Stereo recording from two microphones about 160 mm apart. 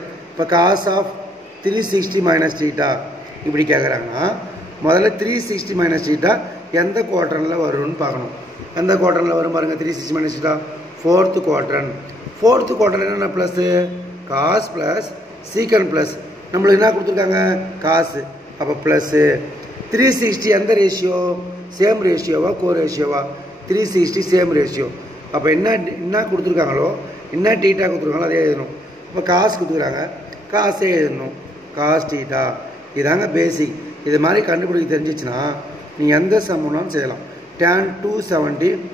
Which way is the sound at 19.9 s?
25° right (ahead or behind).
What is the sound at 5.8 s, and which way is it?
A man's voice, 25° right (ahead or behind).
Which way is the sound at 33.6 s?
25° right (ahead or behind).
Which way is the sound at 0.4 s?
25° right (ahead or behind).